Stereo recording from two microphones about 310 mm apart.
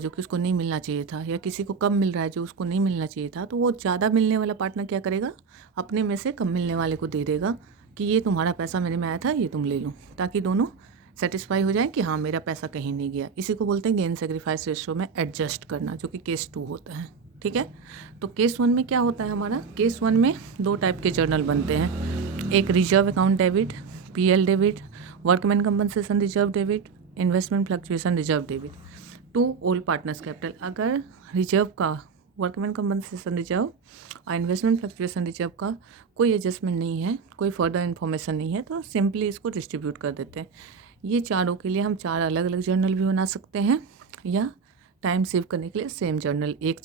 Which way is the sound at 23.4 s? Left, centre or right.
Right.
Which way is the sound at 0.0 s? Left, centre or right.
Right.